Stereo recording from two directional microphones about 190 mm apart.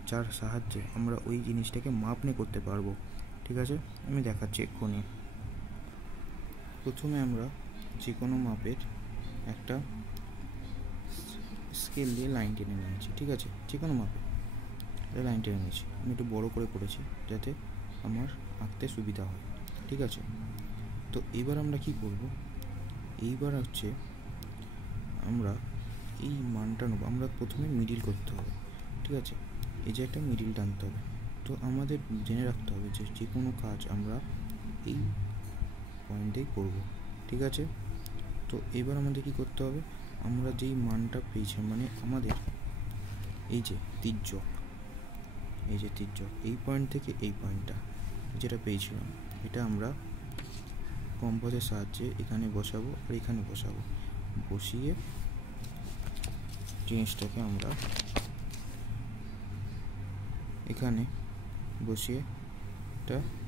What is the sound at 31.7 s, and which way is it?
Speech, 15° right (ahead or behind).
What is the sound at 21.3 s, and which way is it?
Speech, 15° right (ahead or behind).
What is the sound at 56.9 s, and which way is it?
Speech, 15° right (ahead or behind).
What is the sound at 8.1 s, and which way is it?
Speech, 20° right (ahead or behind).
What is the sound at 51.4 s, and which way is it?
Speech, 15° right (ahead or behind).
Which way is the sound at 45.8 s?
20° right (ahead or behind).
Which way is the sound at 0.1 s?
15° right (ahead or behind).